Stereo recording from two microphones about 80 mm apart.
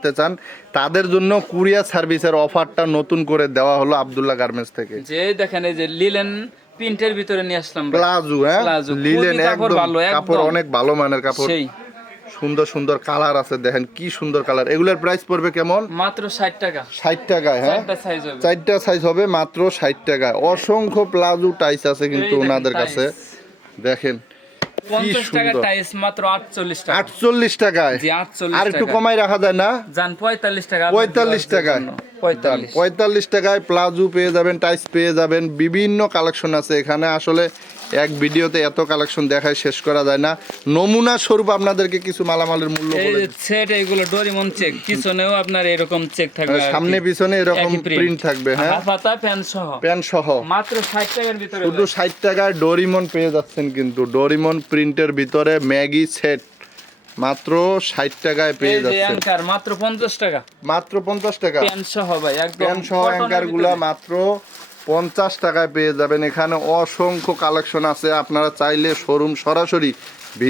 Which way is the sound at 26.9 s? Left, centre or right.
Centre.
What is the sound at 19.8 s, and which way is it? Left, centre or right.
A man's voice, centre.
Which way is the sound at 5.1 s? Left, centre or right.
Centre.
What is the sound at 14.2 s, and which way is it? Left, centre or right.
A man's voice, centre.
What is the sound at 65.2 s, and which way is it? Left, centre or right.
Speech, left.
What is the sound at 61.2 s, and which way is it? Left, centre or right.
Speech, left.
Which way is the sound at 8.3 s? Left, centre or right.
Centre.